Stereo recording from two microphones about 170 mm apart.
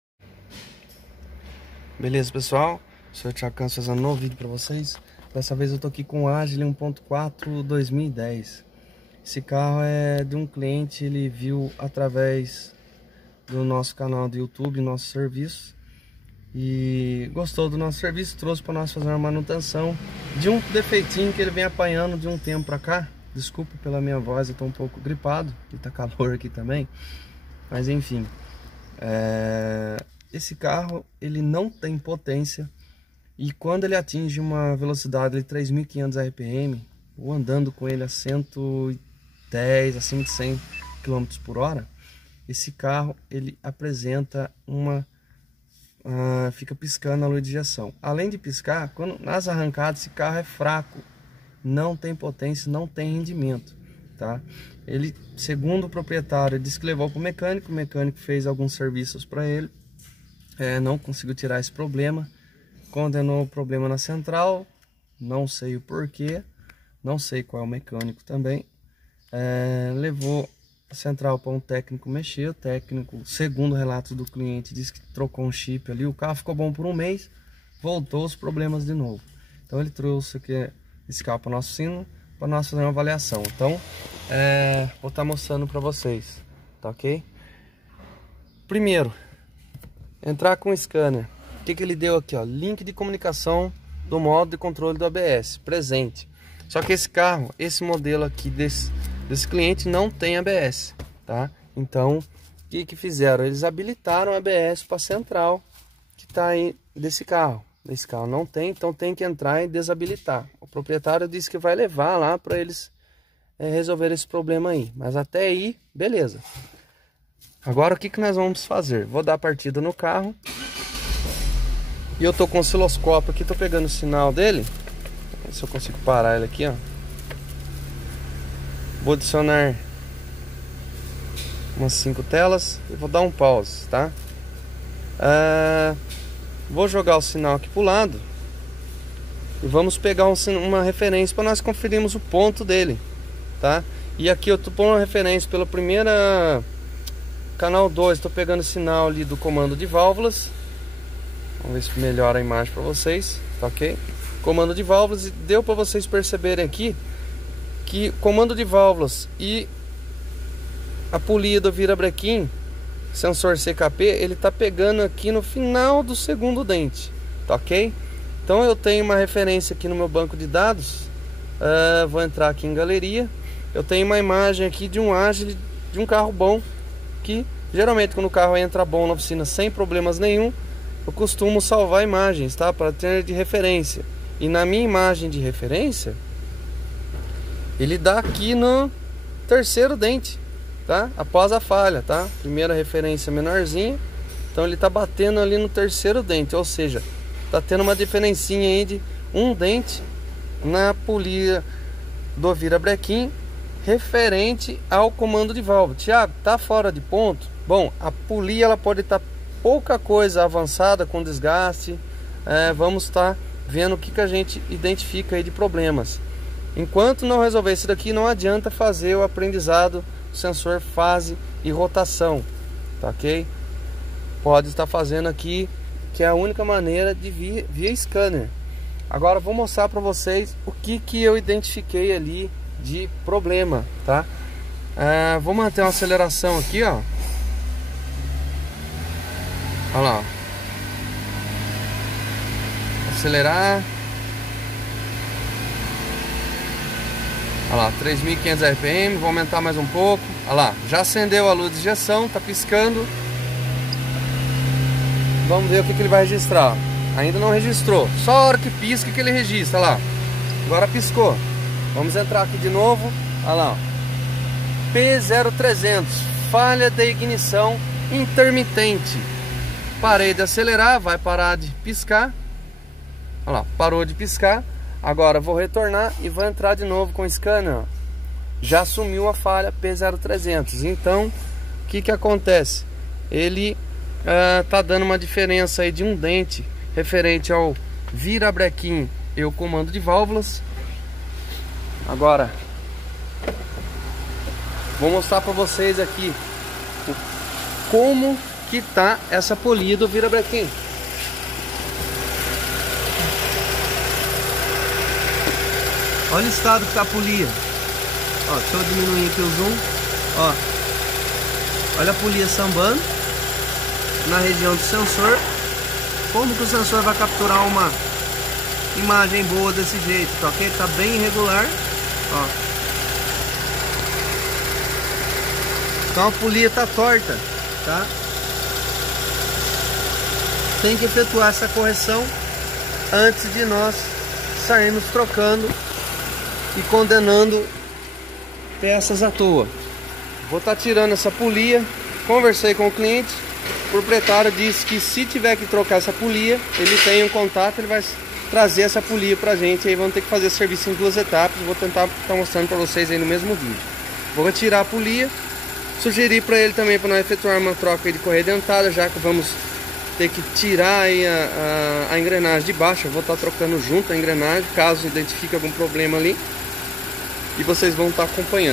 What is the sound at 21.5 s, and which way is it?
Speech, 5° right (ahead or behind).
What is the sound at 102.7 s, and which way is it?
Speech, 15° right (ahead or behind).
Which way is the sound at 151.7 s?
5° right (ahead or behind).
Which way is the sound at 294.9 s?
10° left (ahead or behind).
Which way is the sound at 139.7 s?
Centre (ahead or behind).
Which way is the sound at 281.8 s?
Centre (ahead or behind).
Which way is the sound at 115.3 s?
20° right (ahead or behind).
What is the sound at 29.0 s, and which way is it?
Speech, 5° right (ahead or behind).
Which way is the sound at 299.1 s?
Centre (ahead or behind).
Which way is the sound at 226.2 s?
30° right (ahead or behind).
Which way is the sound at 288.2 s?
15° right (ahead or behind).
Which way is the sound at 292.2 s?
Centre (ahead or behind).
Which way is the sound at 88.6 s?
Centre (ahead or behind).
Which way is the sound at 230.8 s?
10° right (ahead or behind).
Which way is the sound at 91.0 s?
5° right (ahead or behind).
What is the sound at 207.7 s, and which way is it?
Speech, centre (ahead or behind).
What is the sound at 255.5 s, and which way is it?
Speech, 25° right (ahead or behind).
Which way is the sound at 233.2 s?
25° right (ahead or behind).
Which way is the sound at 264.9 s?
15° right (ahead or behind).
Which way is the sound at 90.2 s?
10° left (ahead or behind).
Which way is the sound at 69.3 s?
Centre (ahead or behind).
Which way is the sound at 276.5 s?
15° right (ahead or behind).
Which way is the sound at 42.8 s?
5° right (ahead or behind).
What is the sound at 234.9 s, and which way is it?
Speech, centre (ahead or behind).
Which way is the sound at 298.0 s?
25° right (ahead or behind).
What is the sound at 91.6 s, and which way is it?
Speech, 25° right (ahead or behind).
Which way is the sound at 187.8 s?
Centre (ahead or behind).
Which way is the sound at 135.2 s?
5° right (ahead or behind).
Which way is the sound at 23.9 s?
5° right (ahead or behind).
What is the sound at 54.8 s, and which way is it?
Speech, 5° right (ahead or behind).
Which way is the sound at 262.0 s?
15° right (ahead or behind).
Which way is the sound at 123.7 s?
Centre (ahead or behind).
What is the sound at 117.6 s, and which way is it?
Speech, 5° right (ahead or behind).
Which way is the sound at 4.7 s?
25° right (ahead or behind).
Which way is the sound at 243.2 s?
Centre (ahead or behind).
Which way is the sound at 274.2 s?
15° left (ahead or behind).